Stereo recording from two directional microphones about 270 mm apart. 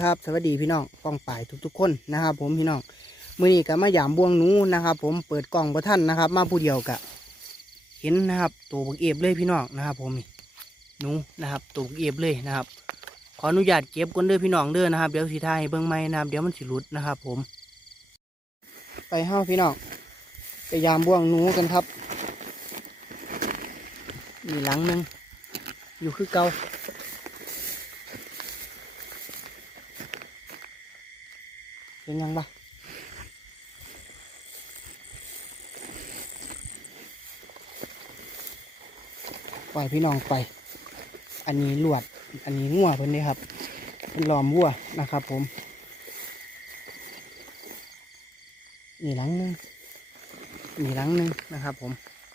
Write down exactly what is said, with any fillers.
ครับสวัสดีพี่น้องกล้องป่ายทุกๆคนนะครับผมพี่น้องมือนี้ก็มาหยามบวงหนูนะครับผมเปิดกล่องประท่านนะครับมาผู้เดียวกะเห็นนะครับตัวบักเอฟเลยพี่น้องนะครับผมหนูนะครับตัวบักเอฟเลยนะครับขออนุญาตเก็บก้นเด้อพี่น้องเด้อนะครับเดี๋ยวสีทายเบิ้งไม้นะครับเดี๋ยวมันสิหลุดนะครับผมไปห้าวพี่น้องไปยามบวงหนูกันครับมีหลังนึงอยู่คือเก่าเป็นยังบ้าปล่อยพี่น้องไปอันนี้ลวดอันนี้งัวเพิ่นนี่ครับเป็นล้อมวัวนะครับผมนี่หลังนึงนี่หลังนึงนะครับผม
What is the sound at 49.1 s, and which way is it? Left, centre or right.
Speech, centre.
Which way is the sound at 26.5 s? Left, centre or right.
Right.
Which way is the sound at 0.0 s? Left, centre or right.
Centre.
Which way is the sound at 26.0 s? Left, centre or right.
Centre.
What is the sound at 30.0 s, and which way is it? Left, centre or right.
Walk, right.